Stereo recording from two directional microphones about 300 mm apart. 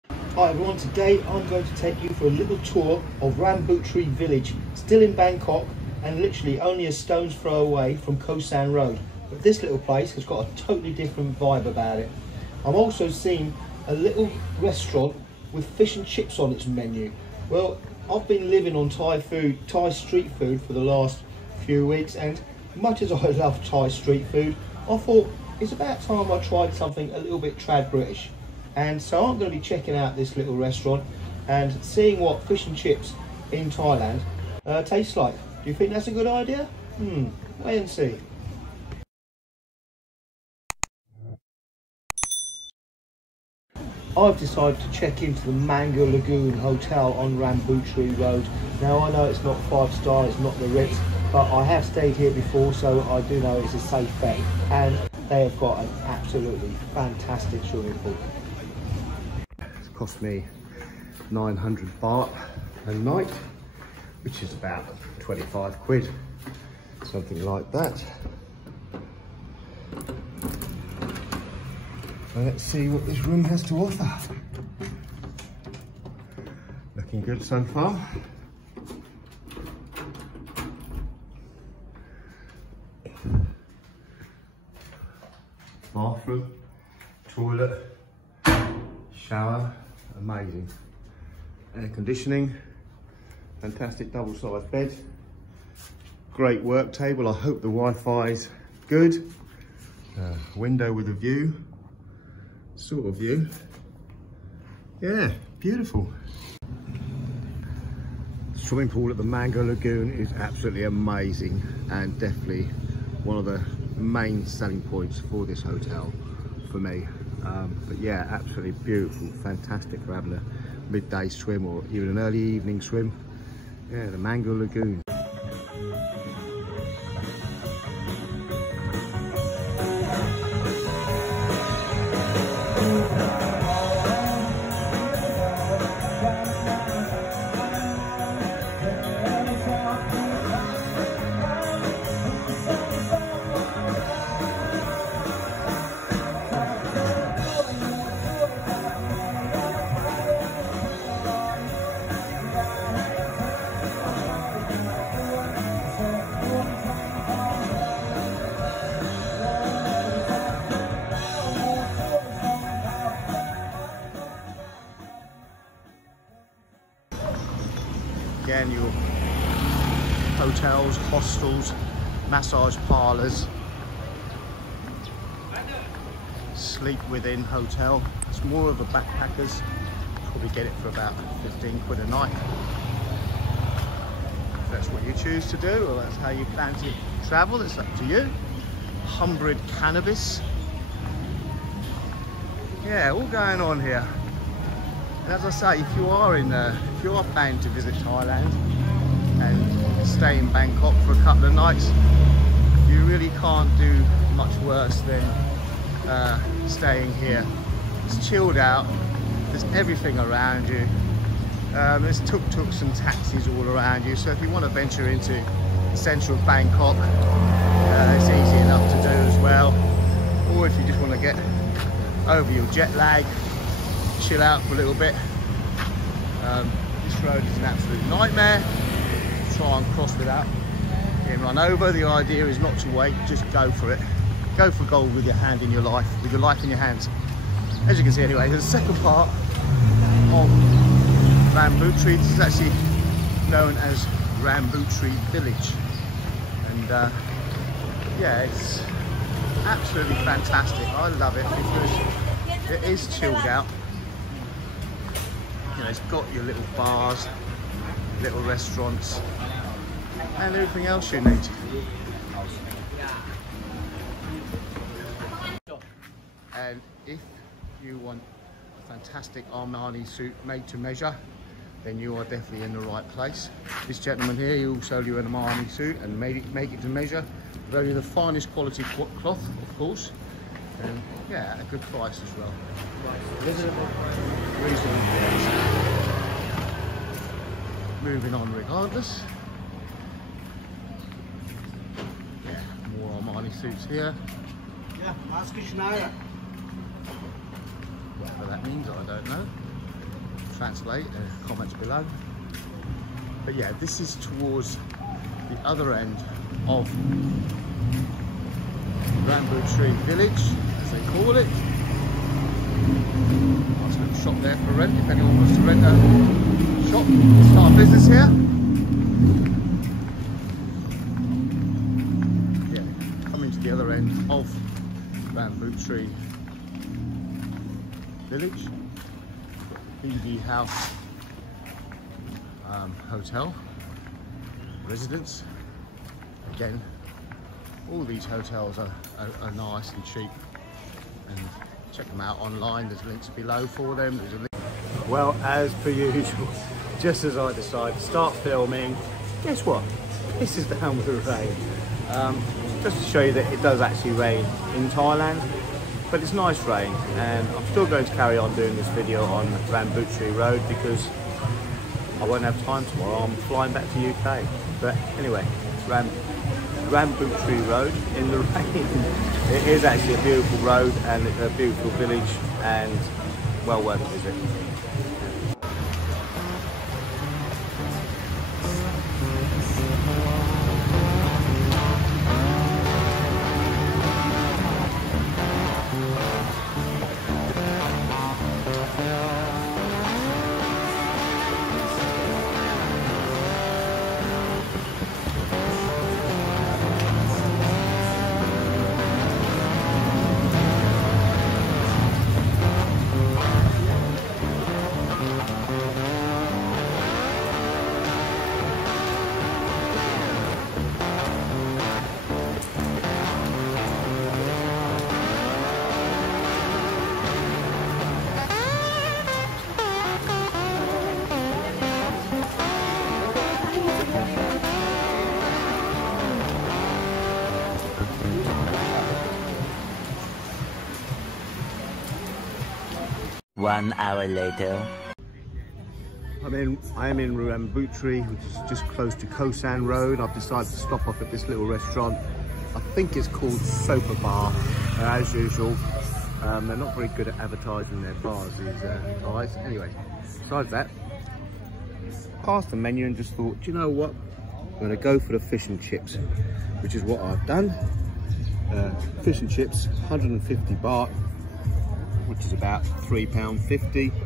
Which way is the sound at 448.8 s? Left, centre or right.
Centre.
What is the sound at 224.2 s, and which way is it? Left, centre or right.
Speech, centre.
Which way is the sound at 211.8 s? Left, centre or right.
Centre.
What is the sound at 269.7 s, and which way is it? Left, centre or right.
Speech, centre.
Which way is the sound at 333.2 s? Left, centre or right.
Centre.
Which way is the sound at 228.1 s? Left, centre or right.
Centre.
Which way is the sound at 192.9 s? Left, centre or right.
Centre.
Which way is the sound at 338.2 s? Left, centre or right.
Centre.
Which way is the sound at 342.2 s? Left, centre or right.
Centre.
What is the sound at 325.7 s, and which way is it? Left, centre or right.
Speech, centre.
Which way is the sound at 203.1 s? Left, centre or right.
Centre.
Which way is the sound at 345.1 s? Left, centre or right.
Centre.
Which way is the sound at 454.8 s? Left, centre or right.
Centre.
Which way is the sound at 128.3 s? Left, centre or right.
Centre.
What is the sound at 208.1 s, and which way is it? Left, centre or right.
Speech, centre.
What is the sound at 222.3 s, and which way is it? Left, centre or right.
Speech, centre.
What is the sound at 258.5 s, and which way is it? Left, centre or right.
Speech, centre.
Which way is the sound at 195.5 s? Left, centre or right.
Centre.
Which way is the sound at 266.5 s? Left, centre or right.
Centre.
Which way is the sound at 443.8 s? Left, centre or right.
Centre.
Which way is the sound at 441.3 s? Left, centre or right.
Centre.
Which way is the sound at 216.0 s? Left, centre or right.
Centre.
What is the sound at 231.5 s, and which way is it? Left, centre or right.
Speech, centre.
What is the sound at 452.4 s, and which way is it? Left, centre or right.
Speech, centre.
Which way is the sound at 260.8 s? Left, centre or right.
Centre.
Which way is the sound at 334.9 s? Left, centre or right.
Centre.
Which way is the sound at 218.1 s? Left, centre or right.
Centre.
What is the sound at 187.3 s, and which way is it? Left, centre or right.
Speech, centre.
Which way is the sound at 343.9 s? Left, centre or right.
Centre.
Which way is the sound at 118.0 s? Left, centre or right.
Centre.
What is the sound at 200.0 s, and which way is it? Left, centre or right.
Speech, centre.